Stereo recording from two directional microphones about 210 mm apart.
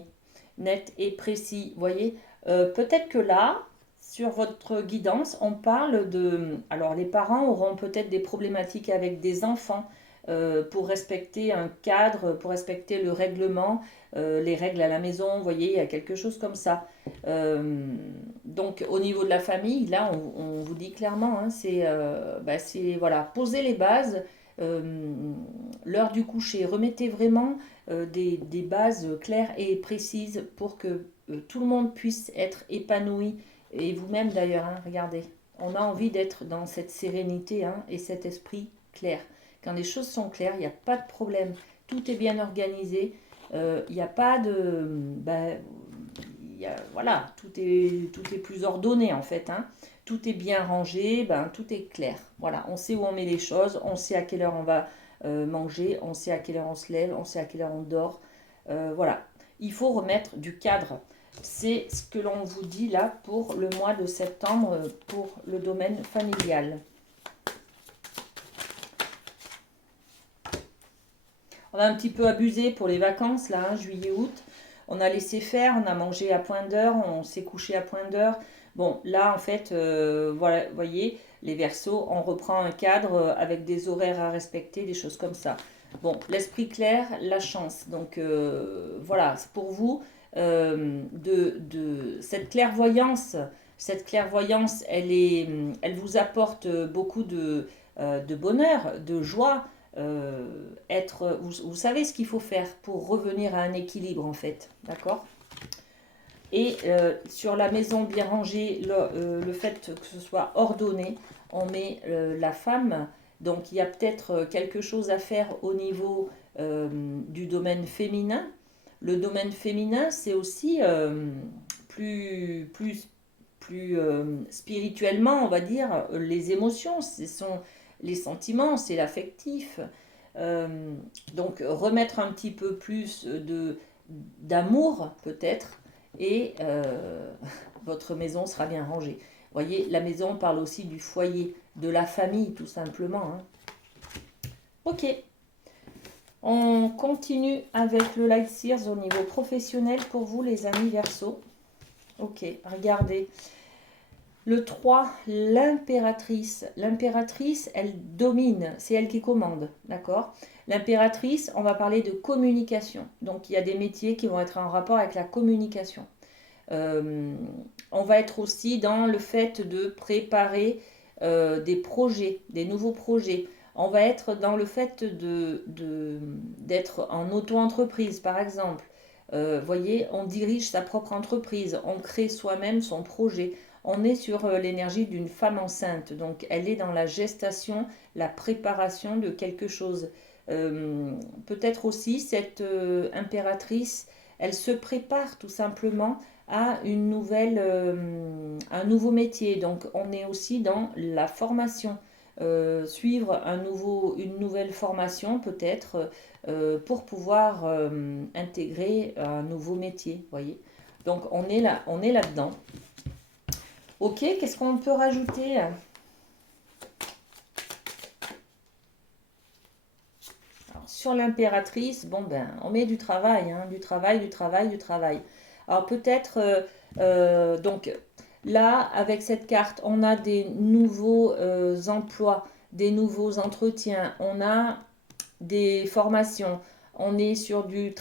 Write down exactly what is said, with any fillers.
net et précis. Vous voyez, euh, peut-être que là, sur votre guidance, on parle de... Alors, les parents auront peut-être des problématiques avec des enfants euh, pour respecter un cadre, pour respecter le règlement, euh, les règles à la maison. Vous voyez, il y a quelque chose comme ça. Euh, donc, au niveau de la famille, là, on, on vous dit clairement, hein, c'est euh, bah, voilà, poser les bases. Euh, l'heure du coucher, remettez vraiment euh, des, des bases claires et précises pour que euh, tout le monde puisse être épanoui, et vous-même d'ailleurs, hein, regardez, on a envie d'être dans cette sérénité hein, et cet esprit clair. Quand les choses sont claires, il n'y a pas de problème, tout est bien organisé, euh, il n'y a pas de... Ben, y a, voilà, tout est, tout est plus ordonné en fait, hein. Tout est bien rangé, ben, tout est clair. Voilà, on sait où on met les choses, on sait à quelle heure on va euh, manger, on sait à quelle heure on se lève, on sait à quelle heure on dort. Euh, voilà, il faut remettre du cadre. C'est ce que l'on vous dit là pour le mois de septembre, pour le domaine familial. On a un petit peu abusé pour les vacances, là, hein, juillet-août. On a laissé faire, on a mangé à point d'heure, on s'est couché à point d'heure. Bon, là, en fait, euh, voilà, vous voyez, les Verseaux, on reprend un cadre avec des horaires à respecter, des choses comme ça. Bon, l'esprit clair, la chance. Donc, euh, voilà, c'est pour vous, euh, de, de cette clairvoyance, cette clairvoyance, elle, est, elle vous apporte beaucoup de, euh, de bonheur, de joie. Euh, être, vous, vous savez ce qu'il faut faire pour revenir à un équilibre, en fait, d'accord ? Et euh, sur la maison bien rangée, le, euh, le fait que ce soit ordonné, on met euh, la femme. Donc, il y a peut-être quelque chose à faire au niveau euh, du domaine féminin. Le domaine féminin, c'est aussi euh, plus, plus, plus euh, spirituellement, on va dire, les émotions, ce sont les sentiments, c'est l'affectif. Euh, donc, remettre un petit peu plus de, d'amour, peut-être, et euh, votre maison sera bien rangée. Vous voyez, la maison parle aussi du foyer, de la famille, tout simplement. Hein. Ok. On continue avec le Light Seers au niveau professionnel pour vous, les amis Verseaux. Ok, regardez. Le trois, l'impératrice. L'impératrice, elle domine, c'est elle qui commande, d'accord? L'impératrice, on va parler de communication. Donc, il y a des métiers qui vont être en rapport avec la communication. Euh, on va être aussi dans le fait de préparer euh, des projets, des nouveaux projets. On va être dans le fait de, de, d'être en auto-entreprise, par exemple. Vous euh, voyez, on dirige sa propre entreprise, on crée soi-même son projet. On est sur l'énergie d'une femme enceinte, donc elle est dans la gestation, la préparation de quelque chose. Euh, peut-être aussi cette euh, impératrice, elle se prépare tout simplement à une nouvelle, euh, un nouveau métier. Donc on est aussi dans la formation, euh, suivre un nouveau, une nouvelle formation peut-être euh, pour pouvoir euh, intégrer un nouveau métier. Voyez. Donc on est là, on est là-dedans. Ok, qu'est-ce qu'on peut rajouter ? Alors, sur l'impératrice, bon ben, on met du travail, hein, du travail, du travail, du travail. Alors peut-être, euh, euh, donc là, avec cette carte, on a des nouveaux euh, emplois, des nouveaux entretiens, on a des formations, on est sur du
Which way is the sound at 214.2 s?
30° left (ahead or behind).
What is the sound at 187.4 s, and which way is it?
A woman's voice, 50° left (ahead or behind).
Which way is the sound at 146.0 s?
40° left (ahead or behind).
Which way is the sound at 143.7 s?
15° left (ahead or behind).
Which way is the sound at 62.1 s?
30° left (ahead or behind).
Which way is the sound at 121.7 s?
30° left (ahead or behind).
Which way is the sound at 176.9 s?
30° left (ahead or behind).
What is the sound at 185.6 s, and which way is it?
A woman's voice, 50° left (ahead or behind).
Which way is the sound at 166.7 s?
30° left (ahead or behind).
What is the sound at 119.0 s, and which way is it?
Speech, 30° left (ahead or behind).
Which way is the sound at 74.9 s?
35° left (ahead or behind).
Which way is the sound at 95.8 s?
30° left (ahead or behind).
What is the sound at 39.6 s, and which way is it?
Speech, 30° left (ahead or behind).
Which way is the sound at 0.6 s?
30° left (ahead or behind).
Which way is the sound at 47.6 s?
35° left (ahead or behind).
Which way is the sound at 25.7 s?
30° left (ahead or behind).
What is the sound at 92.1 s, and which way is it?
Speech, 35° left (ahead or behind).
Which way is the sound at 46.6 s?
35° left (ahead or behind).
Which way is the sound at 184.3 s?
35° left (ahead or behind).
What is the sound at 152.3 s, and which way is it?
Speech, 35° left (ahead or behind).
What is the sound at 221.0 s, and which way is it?
Speech, 30° left (ahead or behind).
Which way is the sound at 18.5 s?
35° left (ahead or behind).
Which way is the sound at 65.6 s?
30° left (ahead or behind).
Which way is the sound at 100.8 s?
30° left (ahead or behind).